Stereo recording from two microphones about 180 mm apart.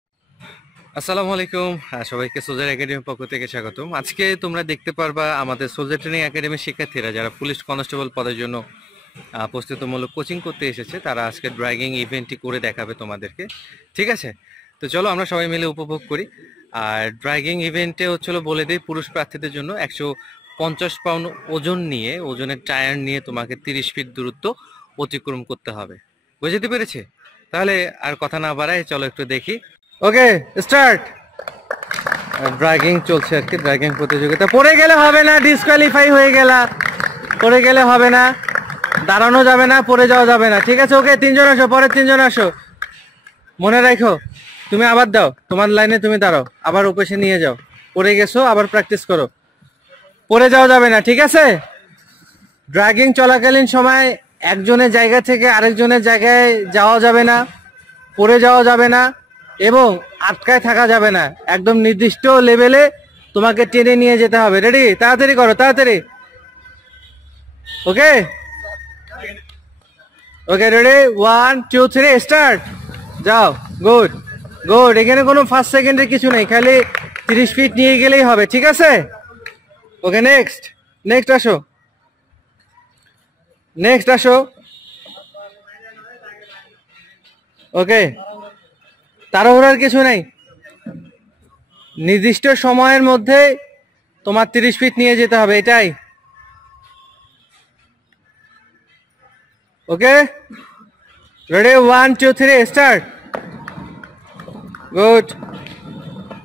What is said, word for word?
আসসালামু আলাইকুম সবাইকে সোলজার একাডেমির পক্ষ থেকে স্বাগতম। আজকে তোমরা দেখতে পারবা আমাদের সোলজার ট্রেনিং একাডেমির শিক্ষার্থীরা যারা পুলিশ কনস্টেবল পদের জন্য প্রস্তুতিমূলক কোচিং করতে এসেছে তারা আজকে ড্রাইভিং ইভেন্টটি করে দেখাবে তোমাদেরকে। ঠিক আছে, তো চলো আমরা সবাই মিলে উপভোগ করি। আর ড্রাইভিং ইভেন্টে হচ্ছিল বলে দিই, পুরুষ প্রার্থীদের জন্য একশো পঞ্চাশ পাউন্ড ওজন নিয়ে ওজনের টায়ার নিয়ে তোমাকে তিরিশ ফিট দূরত্ব অতিক্রম করতে হবে। বুঝতে পেরেছে? তাহলে আর কথা না বাড়াই চলো একটু দেখি। ওকে, স্টার্ট। ড্রাইভিং চলছে আর কি, ড্রাইভিং প্রতিযোগিতা। পড়ে গেলে হবে না, ডিসকোয়ালিফাই হয়ে গেলা। পড়ে গেলে হবে না, দাঁড়ানো যাবে না, পড়ে যাওয়া যাবে না। ঠিক আছে, ওকে, তিনজন আসো, পরে তিনজন আসো। মনে রাখো, তুমি আবার দাও, তোমার লাইনে তুমি দাঁড়াও, আবার ওপাশে নিয়ে যাও। পড়ে গেছো, আবার প্র্যাকটিস করো, পড়ে যাওয়া যাবে না। ঠিক আছে, ড্রাইভিং চলাকালীন সময় একজনের জায়গা থেকে আরেকজনের জায়গায় যাওয়া যাবে না, পড়ে যাওয়া যাবে না এবং আটকায় থাকা যাবে না। একদম নির্দিষ্ট লেভেলে তোমাকে টেনে নিয়ে যেতে হবে। রেডি? তাড়াতাড়ি করো, তাড়াতাড়ি। ওকে okay ready, one two three, start. যাও, গুড গুড। এখানে কোনো ফার্স্ট সেকেন্ডের কিছু নেই, খালি তিরিশ ফিট নিয়ে গেলেই হবে। ঠিক আছে, ওকে, নেক্সট নেক্সট আসো, নেক্সট আসো। ওকে, তাড়াহুড়ার কিছু নেই, নির্দিষ্ট সময়ের মধ্যে তোমার তিরিশ ফিট নিয়ে যেতে হবে, এটাই। ওকে, ready, one two three, start. Good.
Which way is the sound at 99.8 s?
5° right (ahead or behind).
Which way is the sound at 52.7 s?
15° right (ahead or behind).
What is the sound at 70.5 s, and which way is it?
A man's voice, 15° right (ahead or behind).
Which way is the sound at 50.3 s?
5° right (ahead or behind).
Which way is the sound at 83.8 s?
10° right (ahead or behind).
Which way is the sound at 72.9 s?
5° left (ahead or behind).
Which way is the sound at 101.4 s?
5° right (ahead or behind).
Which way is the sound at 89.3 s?
10° right (ahead or behind).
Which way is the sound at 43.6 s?
10° right (ahead or behind).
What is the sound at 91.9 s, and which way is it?
A man's voice, 10° right (ahead or behind).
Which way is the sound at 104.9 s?
5° right (ahead or behind).